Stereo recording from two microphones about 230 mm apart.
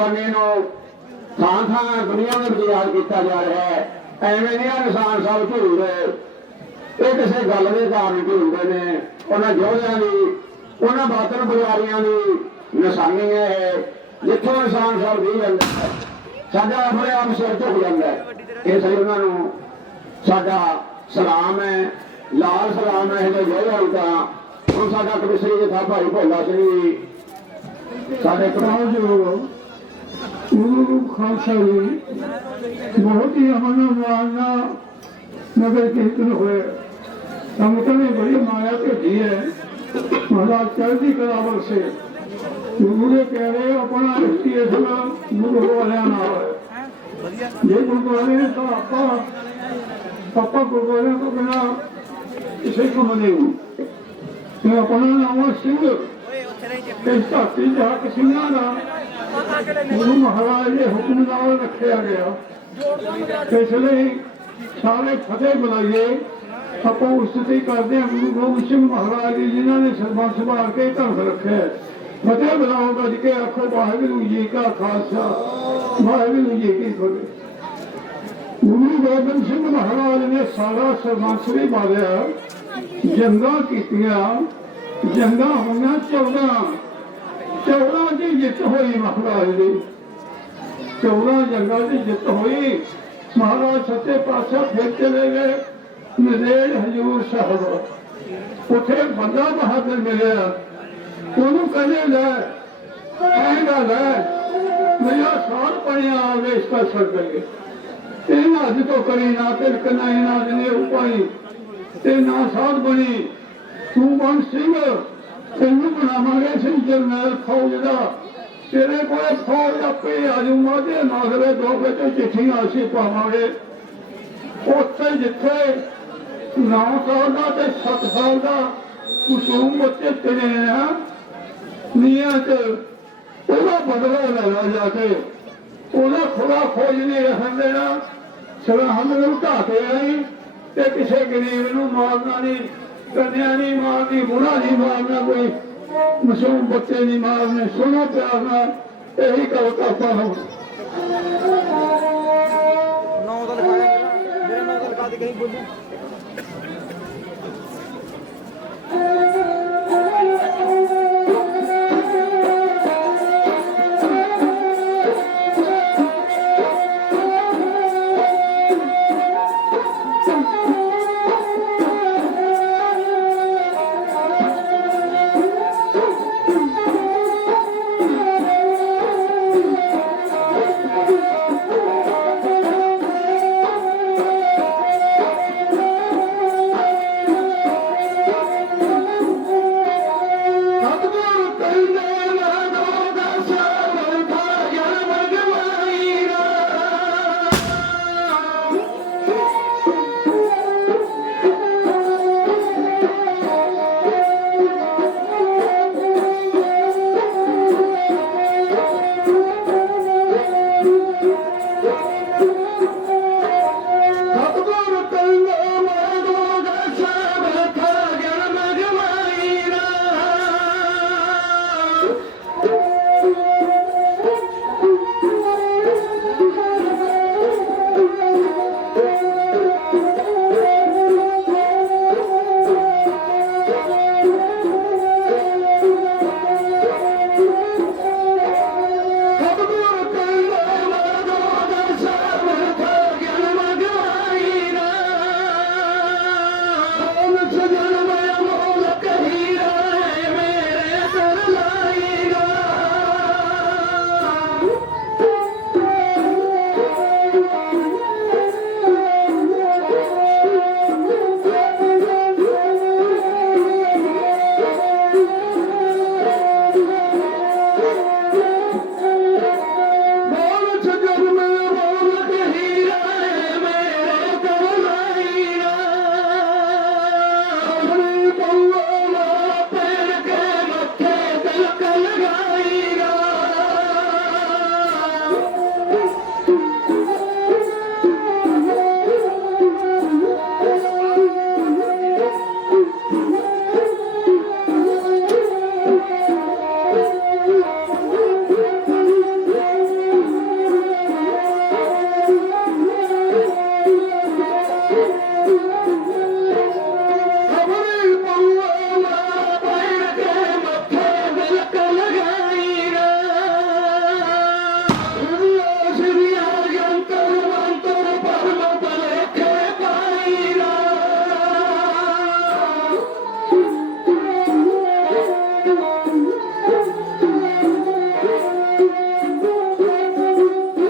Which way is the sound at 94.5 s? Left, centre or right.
Right.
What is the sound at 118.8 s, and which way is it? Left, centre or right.
A man's voice, right.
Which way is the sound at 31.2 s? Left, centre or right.
Right.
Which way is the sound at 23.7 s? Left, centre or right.
Right.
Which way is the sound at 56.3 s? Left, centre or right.
Centre.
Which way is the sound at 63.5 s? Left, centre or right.
Centre.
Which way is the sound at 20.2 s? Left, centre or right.
Centre.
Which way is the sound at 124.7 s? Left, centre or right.
Right.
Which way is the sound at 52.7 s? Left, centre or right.
Right.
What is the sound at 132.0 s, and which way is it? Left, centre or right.
A man's voice, centre.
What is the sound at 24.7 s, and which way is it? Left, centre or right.
A man's voice, right.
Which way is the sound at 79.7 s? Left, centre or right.
Right.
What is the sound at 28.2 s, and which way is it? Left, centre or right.
A man's voice, right.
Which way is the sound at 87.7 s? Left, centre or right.
Right.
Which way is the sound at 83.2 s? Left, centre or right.
Centre.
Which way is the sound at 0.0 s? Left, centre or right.
Right.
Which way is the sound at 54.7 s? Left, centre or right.
Right.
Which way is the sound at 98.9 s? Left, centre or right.
Right.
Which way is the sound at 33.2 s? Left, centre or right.
Right.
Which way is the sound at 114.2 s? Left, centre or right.
Right.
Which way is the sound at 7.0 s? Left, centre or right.
Centre.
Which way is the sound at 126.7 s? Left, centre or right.
Right.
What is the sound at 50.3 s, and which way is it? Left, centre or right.
A man's voice, right.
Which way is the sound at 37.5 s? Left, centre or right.
Right.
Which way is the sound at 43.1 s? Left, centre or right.
Right.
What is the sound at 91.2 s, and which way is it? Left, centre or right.
A man's voice, right.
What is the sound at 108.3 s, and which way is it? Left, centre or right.
A man's voice, right.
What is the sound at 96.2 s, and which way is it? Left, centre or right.
A man's voice, right.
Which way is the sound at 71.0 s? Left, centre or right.
Right.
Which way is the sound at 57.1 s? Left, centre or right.
Right.